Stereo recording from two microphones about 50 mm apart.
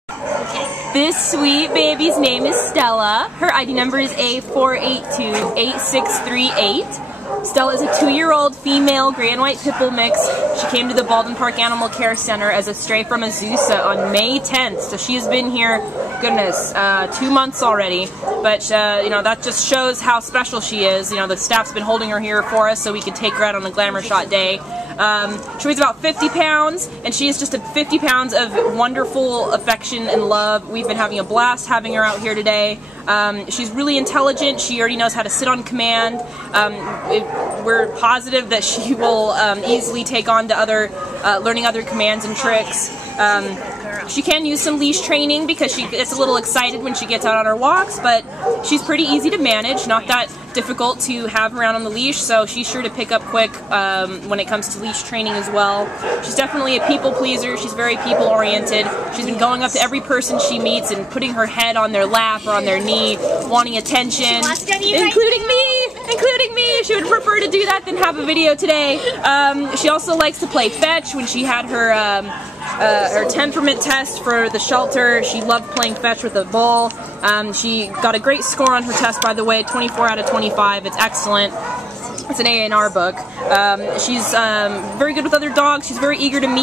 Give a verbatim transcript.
This sweet baby's name is Stella. Her I D number is A four eight two eight six three eight. Stella is a two-year-old female gray and white pit bull mix. She came to the Baldwin Park Animal Care Center as a stray from Azusa on May tenth. So she has been here, goodness, uh, two months already. But, uh, you know, that just shows how special she is. You know, the staff's been holding her here for us so we could take her out on a glamour shot day. Um, she weighs about fifty pounds, and she is just a fifty pounds of wonderful affection and love. We've been having a blast having her out here today. Um, she's really intelligent. She already knows how to sit on command. Um, it, we're positive that she will um, easily take on to other, uh, learning other commands and tricks. Um, She can use some leash training because she gets a little excited when she gets out on her walks, but she's pretty easy to manage, not that difficult to have around on the leash, so she's sure to pick up quick um, when it comes to leash training as well. She's definitely a people pleaser. She's very people oriented. She's been going up to every person she meets and putting her head on their lap or on their knee, wanting attention, including me, including me. She would prefer to do that than have a video today. Um, she also likes to play fetch. When she had her um, Uh, her temperament test for the shelter, she loved playing fetch with a ball. Um, she got a great score on her test, by the way, twenty-four out of twenty-five. It's excellent. It's an A and R book. Um, she's um, very good with other dogs. She's very eager to meet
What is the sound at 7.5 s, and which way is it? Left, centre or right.
A woman's voice, right.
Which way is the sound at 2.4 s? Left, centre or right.
Right.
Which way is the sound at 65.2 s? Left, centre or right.
Right.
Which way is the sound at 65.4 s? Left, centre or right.
Right.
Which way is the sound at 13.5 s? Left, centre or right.
Right.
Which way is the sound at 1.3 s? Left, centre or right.
Right.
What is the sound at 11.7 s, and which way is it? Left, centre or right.
A woman's voice, right.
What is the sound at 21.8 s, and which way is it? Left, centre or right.
Speech, centre.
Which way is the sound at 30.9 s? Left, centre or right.
Centre.